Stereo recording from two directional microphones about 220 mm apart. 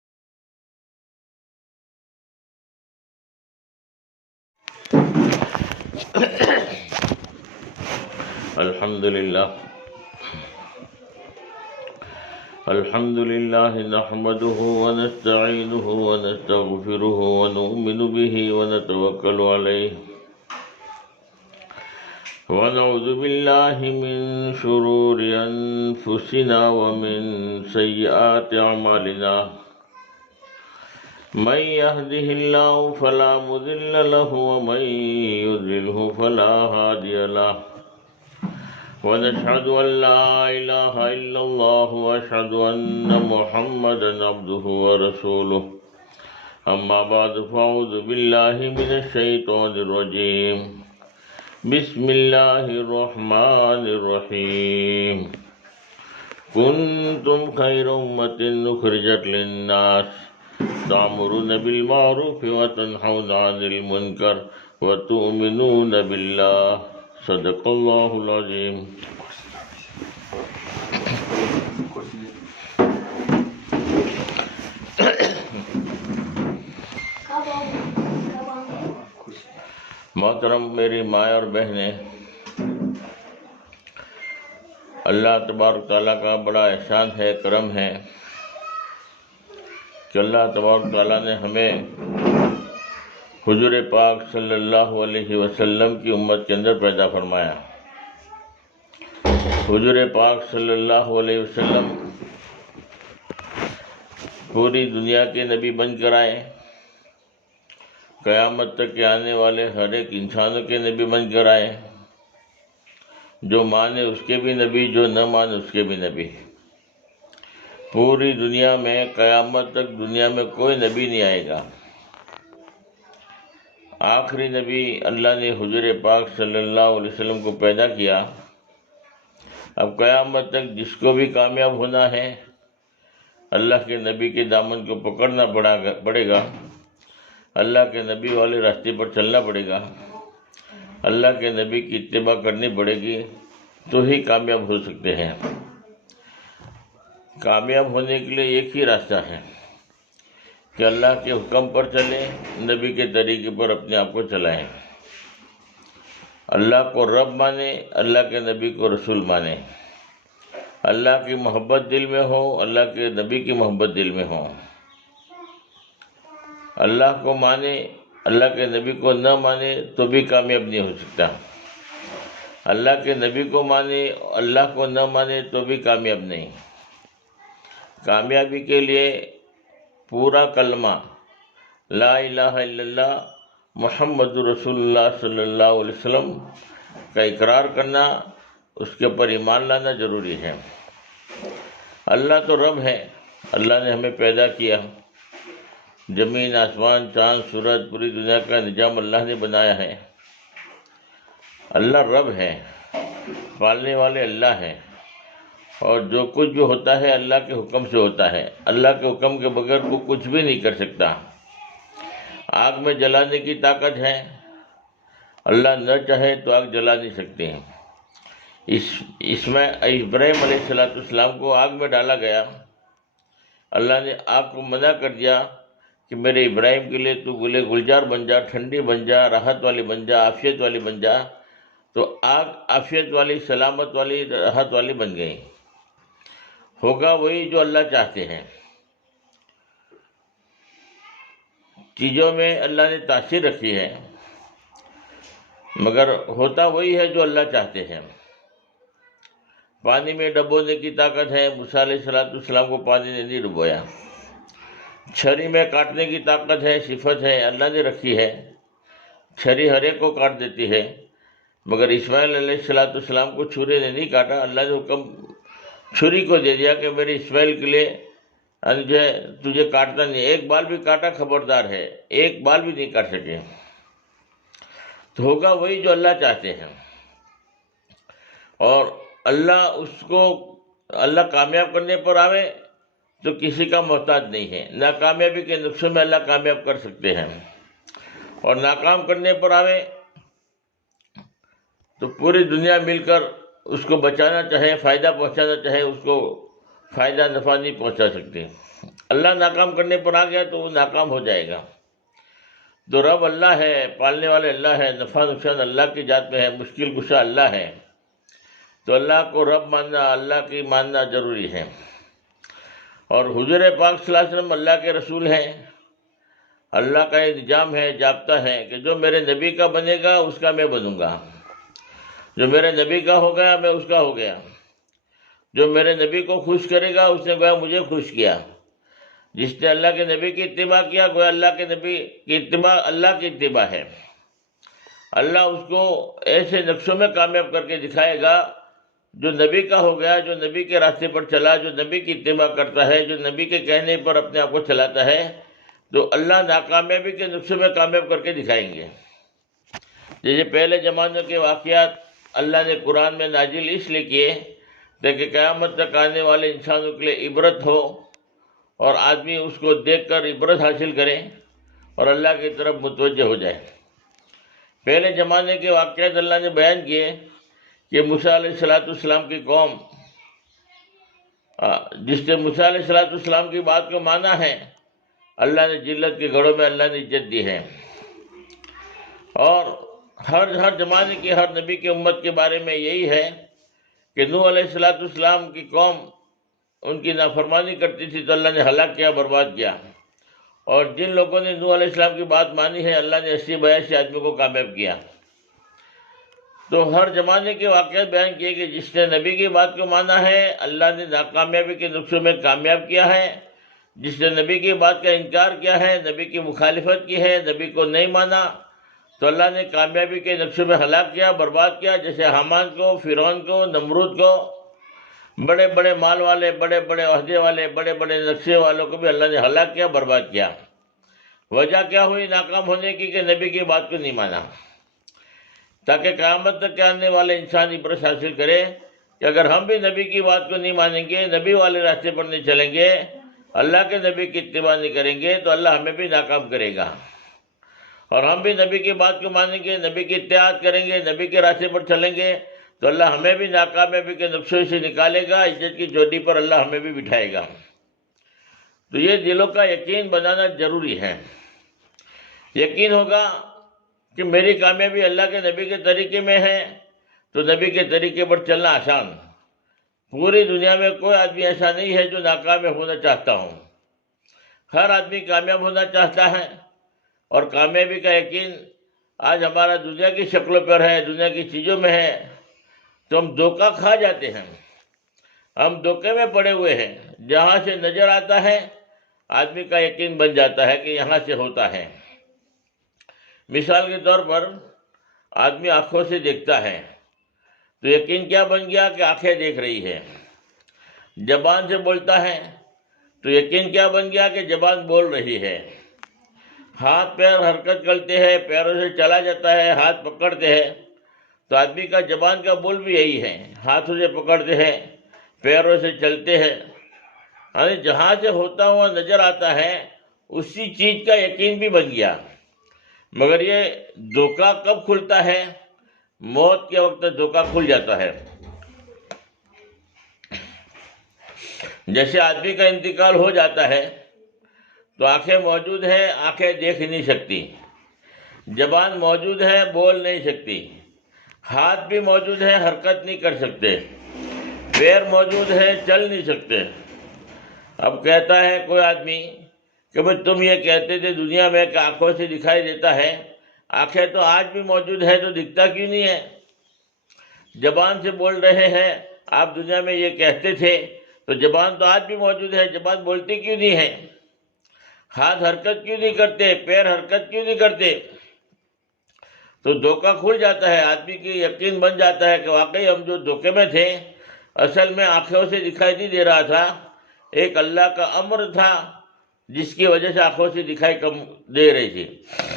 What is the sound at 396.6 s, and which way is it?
A man's voice, 50° left (ahead or behind).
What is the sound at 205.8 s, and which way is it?
A man's voice, 45° left (ahead or behind).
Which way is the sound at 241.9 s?
45° left (ahead or behind).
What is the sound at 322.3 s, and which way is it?
A man's voice, 50° left (ahead or behind).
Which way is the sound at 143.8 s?
45° left (ahead or behind).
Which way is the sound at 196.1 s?
45° left (ahead or behind).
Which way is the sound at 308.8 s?
50° left (ahead or behind).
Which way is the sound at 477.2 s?
45° left (ahead or behind).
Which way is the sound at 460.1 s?
45° left (ahead or behind).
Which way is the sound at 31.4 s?
55° left (ahead or behind).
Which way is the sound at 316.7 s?
50° left (ahead or behind).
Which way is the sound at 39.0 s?
55° left (ahead or behind).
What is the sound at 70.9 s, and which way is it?
Vehicle, 55° left (ahead or behind).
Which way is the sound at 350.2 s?
50° left (ahead or behind).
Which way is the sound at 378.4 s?
50° left (ahead or behind).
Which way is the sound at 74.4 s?
50° left (ahead or behind).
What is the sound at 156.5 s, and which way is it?
A man's voice, 50° left (ahead or behind).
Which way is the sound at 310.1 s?
50° left (ahead or behind).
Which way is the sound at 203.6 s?
45° left (ahead or behind).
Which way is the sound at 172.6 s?
45° left (ahead or behind).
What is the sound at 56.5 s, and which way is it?
Mantra, 55° left (ahead or behind).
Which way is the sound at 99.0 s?
50° left (ahead or behind).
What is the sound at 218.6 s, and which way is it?
A man's voice, 45° left (ahead or behind).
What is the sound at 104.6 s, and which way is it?
Speech, 50° left (ahead or behind).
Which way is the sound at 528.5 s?
45° left (ahead or behind).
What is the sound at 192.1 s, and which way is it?
A man's voice, 50° left (ahead or behind).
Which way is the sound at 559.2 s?
45° left (ahead or behind).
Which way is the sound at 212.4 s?
50° left (ahead or behind).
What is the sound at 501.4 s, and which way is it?
A man's voice, 50° left (ahead or behind).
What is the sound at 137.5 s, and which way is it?
Speech, 45° left (ahead or behind).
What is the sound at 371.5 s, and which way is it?
A man's voice, 50° left (ahead or behind).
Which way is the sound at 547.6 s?
45° left (ahead or behind).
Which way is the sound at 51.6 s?
50° left (ahead or behind).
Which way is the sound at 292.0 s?
50° left (ahead or behind).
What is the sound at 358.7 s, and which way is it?
A man's voice, 50° left (ahead or behind).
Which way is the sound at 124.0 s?
50° left (ahead or behind).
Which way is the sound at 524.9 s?
50° left (ahead or behind).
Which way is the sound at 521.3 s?
45° left (ahead or behind).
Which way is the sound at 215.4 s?
50° left (ahead or behind).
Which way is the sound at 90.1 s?
50° left (ahead or behind).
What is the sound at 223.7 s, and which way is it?
A man's voice, 50° left (ahead or behind).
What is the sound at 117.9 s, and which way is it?
Speech, 50° left (ahead or behind).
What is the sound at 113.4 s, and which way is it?
Speech, 50° left (ahead or behind).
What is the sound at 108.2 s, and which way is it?
Speech, 50° left (ahead or behind).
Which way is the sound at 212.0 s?
50° left (ahead or behind).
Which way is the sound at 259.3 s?
45° left (ahead or behind).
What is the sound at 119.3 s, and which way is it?
Speech, 50° left (ahead or behind).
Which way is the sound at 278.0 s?
50° left (ahead or behind).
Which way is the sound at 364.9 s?
45° left (ahead or behind).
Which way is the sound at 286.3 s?
45° left (ahead or behind).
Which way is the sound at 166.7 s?
50° left (ahead or behind).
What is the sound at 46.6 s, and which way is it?
Speech, 55° left (ahead or behind).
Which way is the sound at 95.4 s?
50° left (ahead or behind).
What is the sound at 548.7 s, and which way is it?
A man's voice, 45° left (ahead or behind).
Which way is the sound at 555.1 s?
45° left (ahead or behind).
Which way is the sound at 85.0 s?
50° left (ahead or behind).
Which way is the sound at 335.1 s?
50° left (ahead or behind).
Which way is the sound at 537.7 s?
45° left (ahead or behind).